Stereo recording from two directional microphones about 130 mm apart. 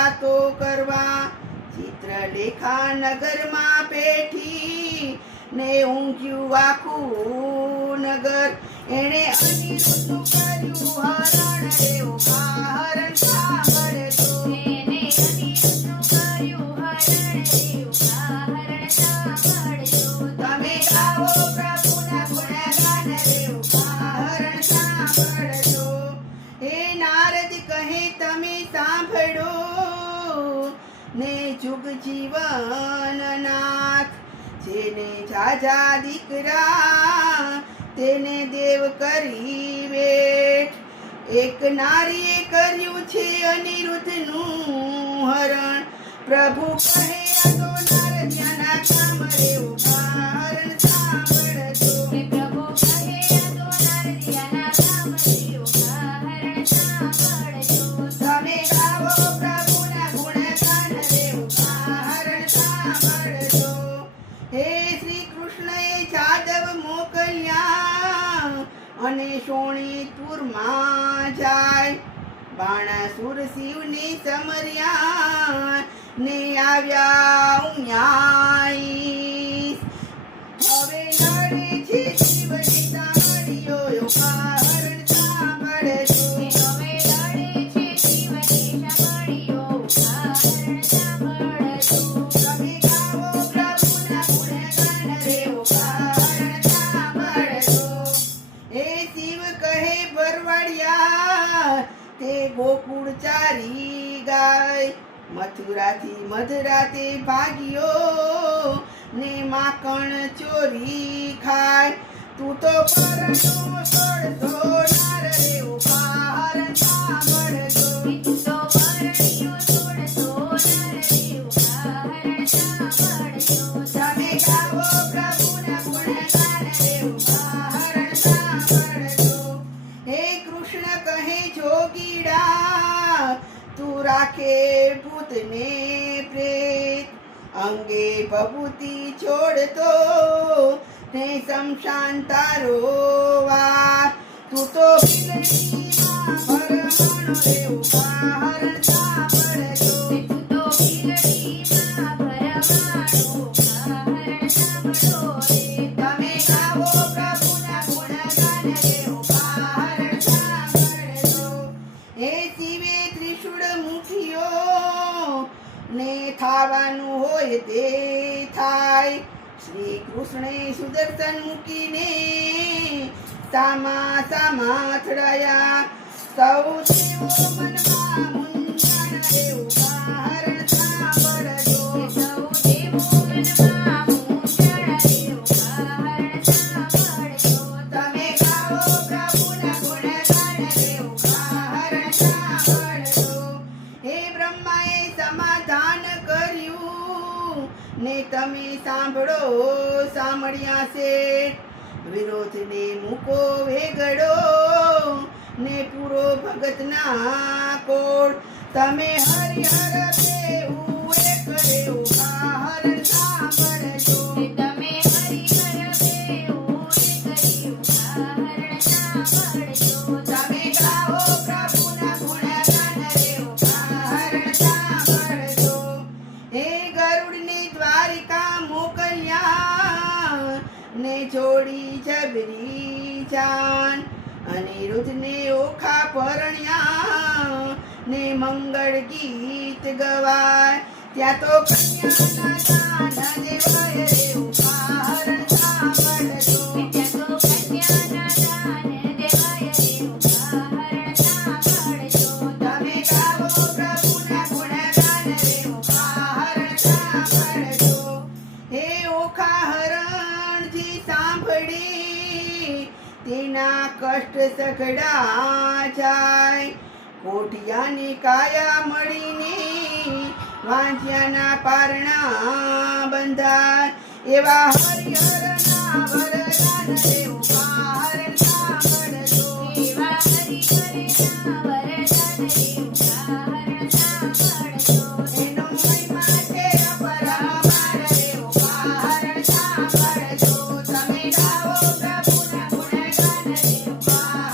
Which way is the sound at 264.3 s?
25° right (ahead or behind).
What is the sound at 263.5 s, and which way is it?
Music, 25° right (ahead or behind).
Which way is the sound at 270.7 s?
25° right (ahead or behind).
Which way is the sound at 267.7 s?
25° right (ahead or behind).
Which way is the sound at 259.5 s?
25° right (ahead or behind).